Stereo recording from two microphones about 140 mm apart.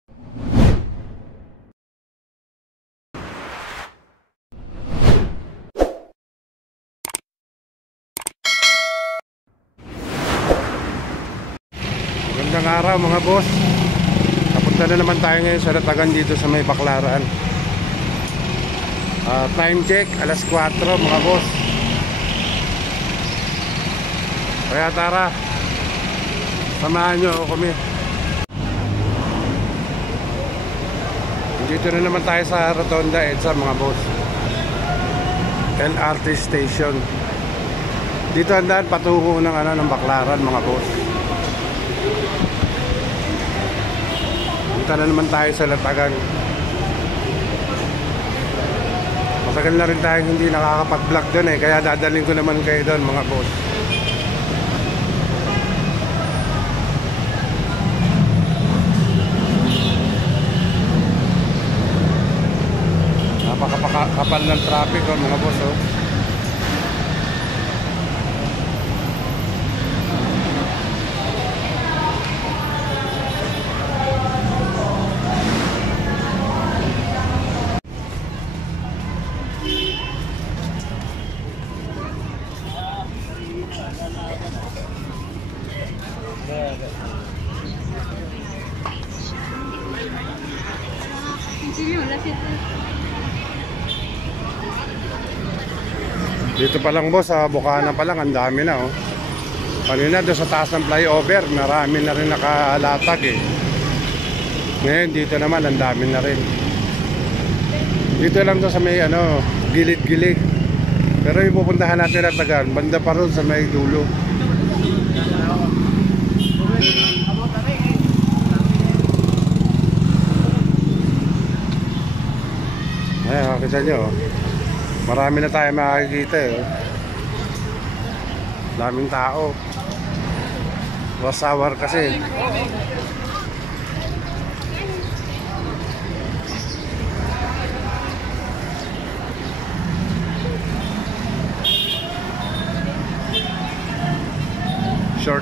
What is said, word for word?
Magandang araw mga boss. Napunta na naman tayo ngayon sa Ratagan dito sa may Baclaran. uh, Time check, alas kwatro mga boss. Kaya tara, samahan nyo kami. Dito na naman tayo sa Rotonda EDSA mga boss, L R T station. Dito ang daan patungo ng, ano, ng Baclaran mga boss. Punta na naman tayo sa Ratagan. Matagal na rin tayo hindi nakakapag-vlog doon eh, kaya dadaling ko naman kayo doon mga boss. Napakapal ng traffic oh, mga boss oh. Dito pa lang boss, sa Bukana pa lang, ang dami na oh. Kanina doon sa taas ng flyover, marami na rin nakalatag eh. Ngayon dito naman, ang dami na rin. Dito lang to sa may ano, gilid-gilid. Pero yung pupuntahan natin at Ratagan, banda pa ron sa may dulo. Ayan, makikita nyo oh. Marami na tayo makikita eh. Daming tao. Rush hour kasi. Short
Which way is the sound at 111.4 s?
10° left (ahead or behind).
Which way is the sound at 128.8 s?
10° left (ahead or behind).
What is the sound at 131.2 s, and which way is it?
Speech, 15° left (ahead or behind).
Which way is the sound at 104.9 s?
10° left (ahead or behind).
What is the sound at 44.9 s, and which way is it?
Speech, 25° left (ahead or behind).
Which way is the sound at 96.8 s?
15° left (ahead or behind).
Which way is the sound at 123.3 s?
10° left (ahead or behind).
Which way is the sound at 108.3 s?
5° left (ahead or behind).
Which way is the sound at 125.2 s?
5° left (ahead or behind).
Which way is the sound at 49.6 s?
20° left (ahead or behind).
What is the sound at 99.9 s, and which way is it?
Speech, 10° left (ahead or behind).